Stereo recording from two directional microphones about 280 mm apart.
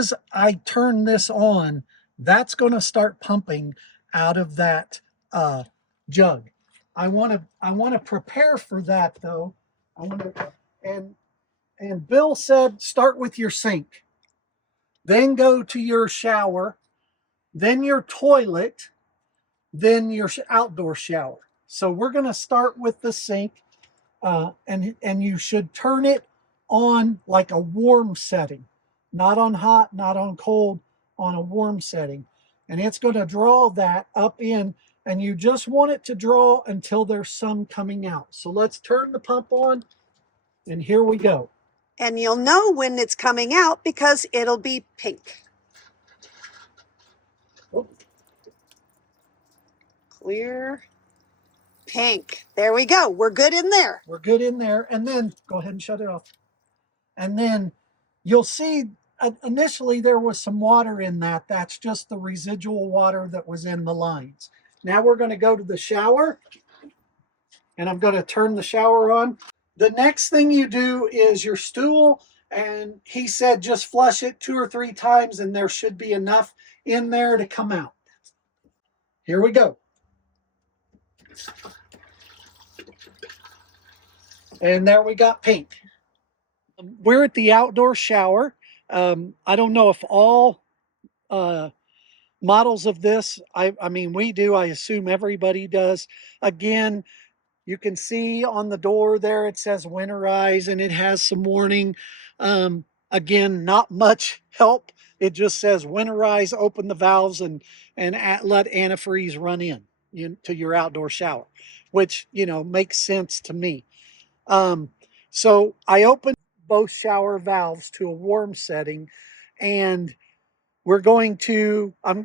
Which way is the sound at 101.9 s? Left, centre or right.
Right.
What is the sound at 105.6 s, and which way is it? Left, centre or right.
Speech, centre.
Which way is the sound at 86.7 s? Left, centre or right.
Centre.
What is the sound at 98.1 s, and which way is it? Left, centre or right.
Speech, centre.